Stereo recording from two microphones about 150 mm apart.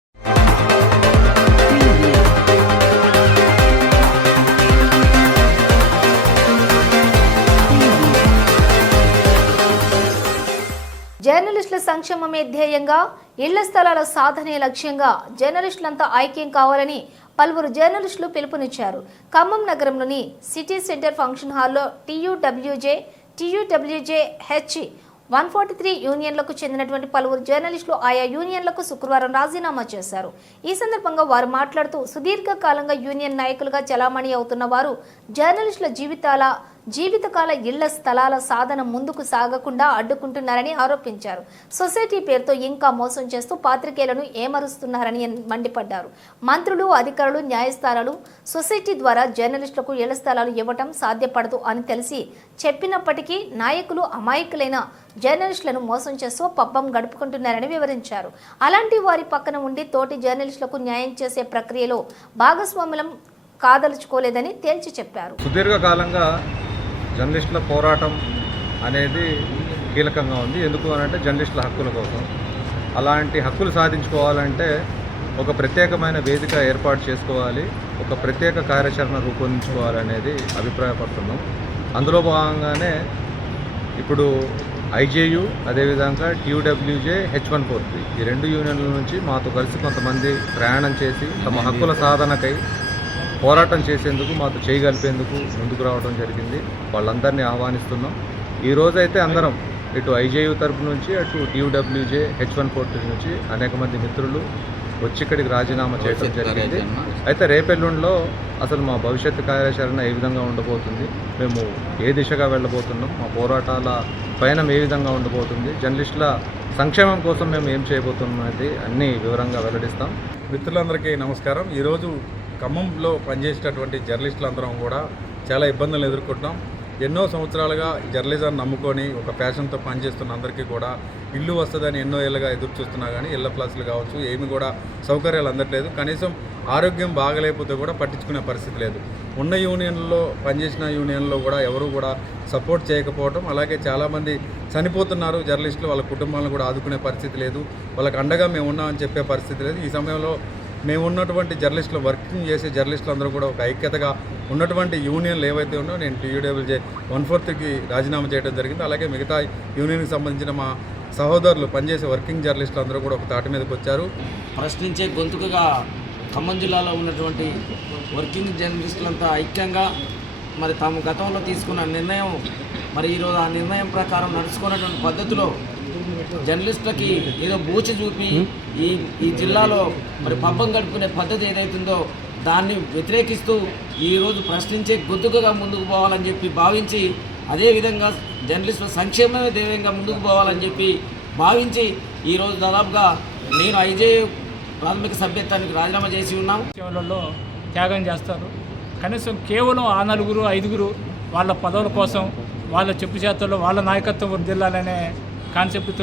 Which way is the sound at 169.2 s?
40° left (ahead or behind).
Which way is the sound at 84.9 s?
5° left (ahead or behind).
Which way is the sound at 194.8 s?
30° left (ahead or behind).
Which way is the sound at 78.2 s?
5° left (ahead or behind).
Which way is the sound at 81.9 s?
5° left (ahead or behind).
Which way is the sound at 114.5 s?
5° left (ahead or behind).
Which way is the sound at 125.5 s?
Centre (ahead or behind).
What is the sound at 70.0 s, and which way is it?
Speech, 10° left (ahead or behind).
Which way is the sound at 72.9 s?
10° left (ahead or behind).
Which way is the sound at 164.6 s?
45° left (ahead or behind).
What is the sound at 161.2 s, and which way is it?
A man's voice, centre (ahead or behind).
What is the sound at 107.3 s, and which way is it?
Speech, 5° left (ahead or behind).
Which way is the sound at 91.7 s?
10° left (ahead or behind).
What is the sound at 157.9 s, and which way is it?
Speech, centre (ahead or behind).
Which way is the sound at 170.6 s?
20° left (ahead or behind).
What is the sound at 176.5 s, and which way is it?
A man's voice, 30° left (ahead or behind).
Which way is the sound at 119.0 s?
5° left (ahead or behind).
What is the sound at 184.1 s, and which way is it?
A man's voice, 30° left (ahead or behind).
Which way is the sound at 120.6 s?
5° left (ahead or behind).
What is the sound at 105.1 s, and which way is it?
Speech, 5° left (ahead or behind).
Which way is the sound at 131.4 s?
Centre (ahead or behind).